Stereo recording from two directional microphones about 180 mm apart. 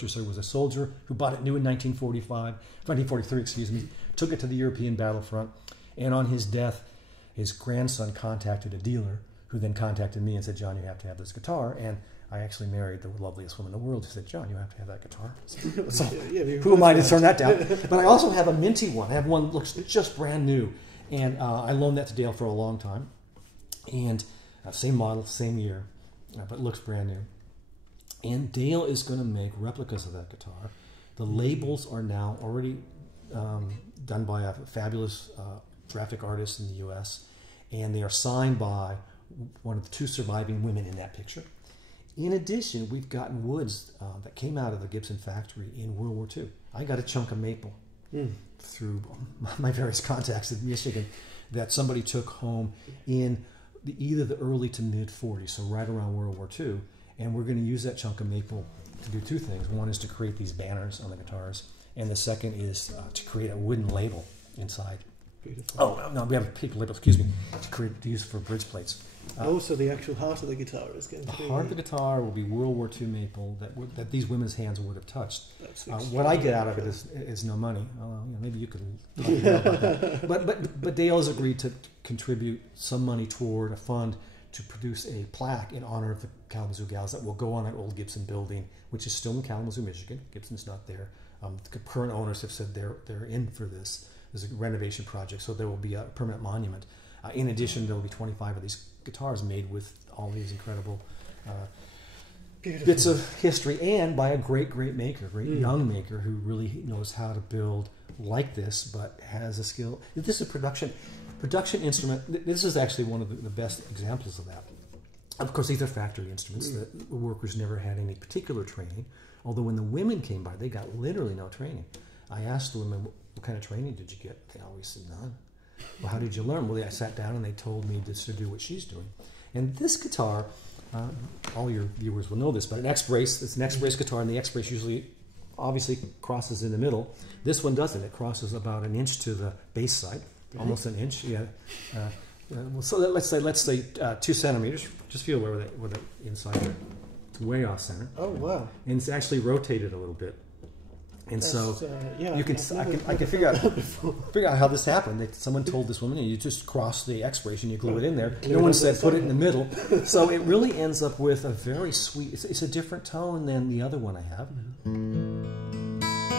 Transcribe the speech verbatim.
was a soldier who bought it new in nineteen forty-five, nineteen forty-three, excuse me, took it to the European battlefront, and on his death, his grandson contacted a dealer, who then contacted me and said, John, you have to have this guitar. And I actually married the loveliest woman in the world who said, John, you have to have that guitar. So yeah, yeah, who am I to turn that down? But I also have a minty one. I have one that looks just brand new. And uh, I loaned that to Dale for a long time. And uh, same model, same year, uh, but looks brand new. And Dale is going to make replicas of that guitar. The labels are now already um, done by a fabulous uh, graphic artist in the U S And they are signed by one of the two surviving women in that picture. In addition, we've gotten woods uh, that came out of the Gibson factory in World War Two. I got a chunk of maple mm. through my various contacts in Michigan that somebody took home in the, either the early to mid forties, so right around World War Two. And we're going to use that chunk of maple to do two things. One is to create these banners on the guitars, and the second is uh, to create a wooden label inside. Beautiful. Oh, no, we have a paper label, excuse me, to, create, to use for bridge plates. Uh, oh, so the actual heart of the guitar is going to be... The heart of the guitar will be World War Two maple that would, that these women's hands would have touched. Uh, what I get out of it is, is no money. Uh, you know, maybe you could talk to me about that. But, but, but Dale has agreed to contribute some money toward a fund to produce a plaque in honor of the Kalamazoo Gals that will go on that old Gibson building, which is still in Kalamazoo, Michigan. Gibson's not there. Um, the current owners have said they're, they're in for this. There's a renovation project, so there will be a permanent monument. Uh, in addition, there will be twenty-five of these guitars made with all these incredible uh, bits of history, and by a great, great maker, great mm. young maker who really knows how to build like this, but has a skill. This is a production, production instrument. This is actually one of the, the best examples of that. Of course, these are factory instruments. Mm. The, the workers never had any particular training, although when the women came by, they got literally no training. I asked the women, what kind of training did you get? They always said none. Well, how did you learn? Well, they, I sat down and they told me just to do what she's doing. And this guitar, uh, all your viewers will know this, but an X-brace, it's an X-brace guitar, and the X-brace usually obviously crosses in the middle. This one doesn't. It crosses about an inch to the bass side, right. Almost an inch. Yeah. Uh, uh, well, so let's say let's say uh, two centimeters. Just feel where the, where the inside is. It's way off center. Oh wow! And it's actually rotated a little bit. And That's, so uh, yeah, you can I can I can figure out figure out how this happened. They, someone told this woman, you just cross the X-brace and you glue it in there. No one said put it in the middle. So it really ends up with a very sweet. It's, it's a different tone than the other one I have.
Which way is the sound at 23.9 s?
30° left (ahead or behind).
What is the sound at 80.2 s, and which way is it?
Speech, 20° left (ahead or behind).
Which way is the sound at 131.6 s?
20° left (ahead or behind).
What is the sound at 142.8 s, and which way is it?
Speech, 20° left (ahead or behind).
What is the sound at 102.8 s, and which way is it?
Speech, 25° left (ahead or behind).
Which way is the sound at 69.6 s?
55° right (ahead or behind).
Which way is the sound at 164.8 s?
50° left (ahead or behind).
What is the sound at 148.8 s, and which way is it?
Speech, 15° left (ahead or behind).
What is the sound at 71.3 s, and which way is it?
Speech, 25° left (ahead or behind).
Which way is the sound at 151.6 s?
30° right (ahead or behind).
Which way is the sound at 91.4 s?
20° left (ahead or behind).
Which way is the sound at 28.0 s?
30° left (ahead or behind).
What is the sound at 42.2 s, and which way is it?
Speech, 20° left (ahead or behind).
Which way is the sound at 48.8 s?
20° left (ahead or behind).